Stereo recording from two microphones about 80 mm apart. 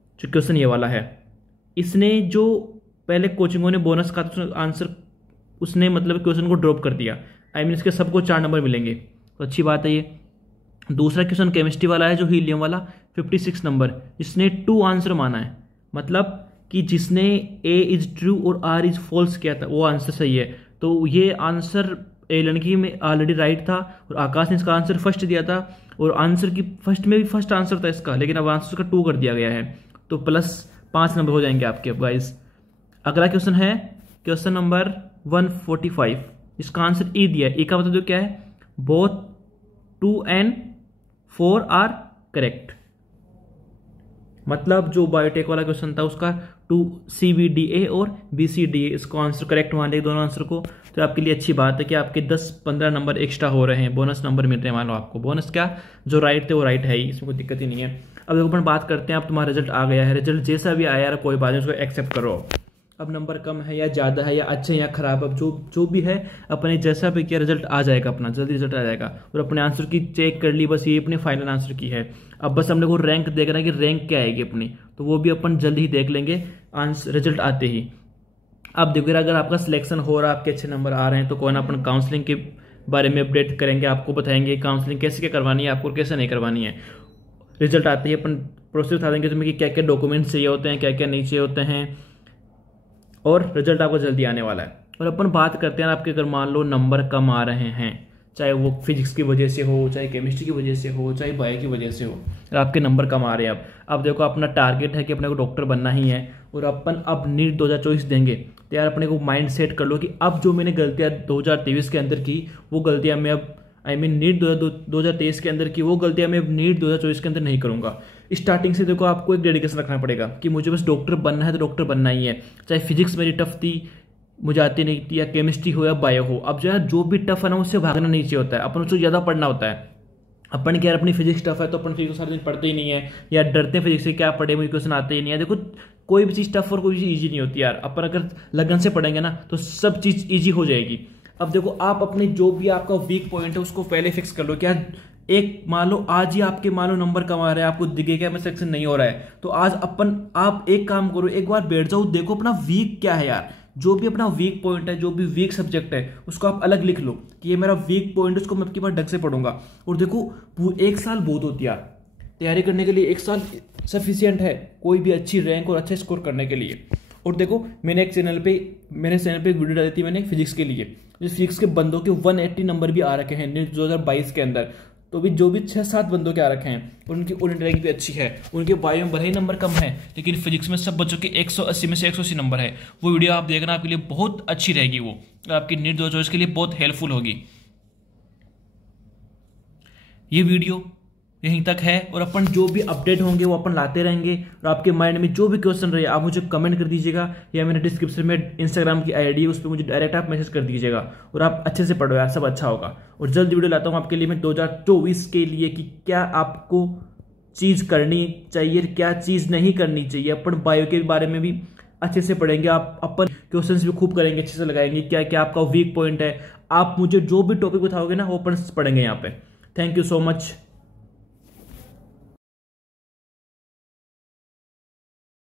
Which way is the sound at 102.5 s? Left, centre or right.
Centre.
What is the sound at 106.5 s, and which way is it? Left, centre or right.
Speech, left.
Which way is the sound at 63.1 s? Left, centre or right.
Left.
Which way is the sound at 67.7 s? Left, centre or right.
Centre.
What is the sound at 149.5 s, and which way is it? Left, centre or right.
A man's voice, left.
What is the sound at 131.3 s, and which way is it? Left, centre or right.
Speech, left.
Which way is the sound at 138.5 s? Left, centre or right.
Left.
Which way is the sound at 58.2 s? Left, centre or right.
Left.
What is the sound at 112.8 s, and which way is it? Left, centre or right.
A man's voice, left.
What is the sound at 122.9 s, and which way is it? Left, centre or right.
A man's voice, centre.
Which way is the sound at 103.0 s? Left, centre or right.
Left.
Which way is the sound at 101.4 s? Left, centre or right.
Left.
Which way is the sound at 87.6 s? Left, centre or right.
Left.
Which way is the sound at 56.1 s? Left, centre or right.
Centre.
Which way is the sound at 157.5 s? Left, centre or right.
Left.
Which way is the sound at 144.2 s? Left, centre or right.
Left.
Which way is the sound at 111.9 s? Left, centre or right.
Left.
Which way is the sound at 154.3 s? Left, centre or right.
Left.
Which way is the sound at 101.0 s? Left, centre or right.
Left.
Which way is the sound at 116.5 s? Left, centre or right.
Left.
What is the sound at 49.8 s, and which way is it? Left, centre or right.
Speech, left.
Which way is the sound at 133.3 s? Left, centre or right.
Left.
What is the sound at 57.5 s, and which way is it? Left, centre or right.
Speech, left.